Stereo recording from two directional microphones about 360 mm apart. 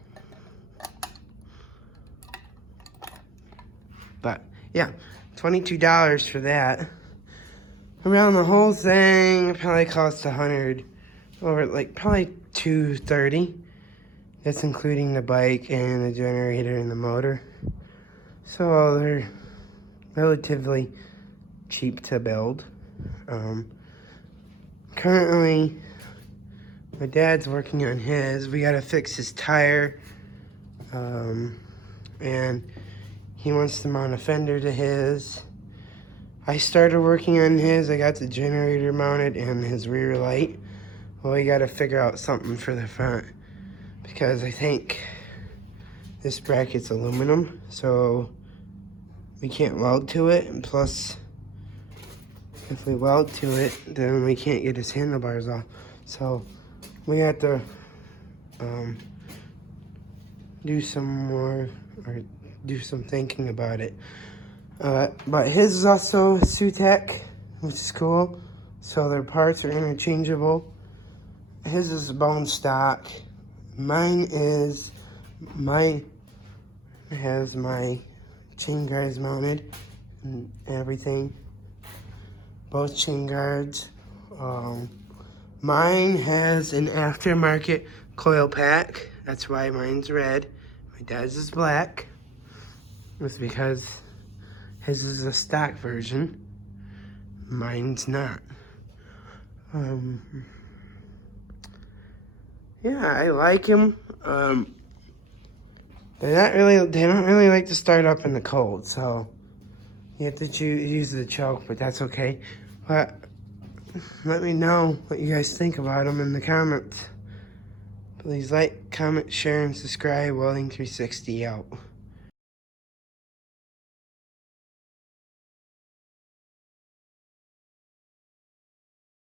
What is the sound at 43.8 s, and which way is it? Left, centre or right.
Speech, centre.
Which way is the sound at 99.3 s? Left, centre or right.
Centre.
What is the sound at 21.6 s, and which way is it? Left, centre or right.
Speech, centre.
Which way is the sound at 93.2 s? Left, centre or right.
Centre.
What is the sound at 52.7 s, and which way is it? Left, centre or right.
Speech, centre.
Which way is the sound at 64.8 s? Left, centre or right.
Centre.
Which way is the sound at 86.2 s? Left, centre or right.
Centre.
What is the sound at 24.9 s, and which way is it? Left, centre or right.
A woman's voice, centre.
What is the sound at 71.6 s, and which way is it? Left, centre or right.
Speech, centre.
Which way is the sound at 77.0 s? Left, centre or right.
Centre.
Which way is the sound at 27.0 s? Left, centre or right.
Centre.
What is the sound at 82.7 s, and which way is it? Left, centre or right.
Speech, centre.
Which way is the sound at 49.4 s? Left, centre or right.
Centre.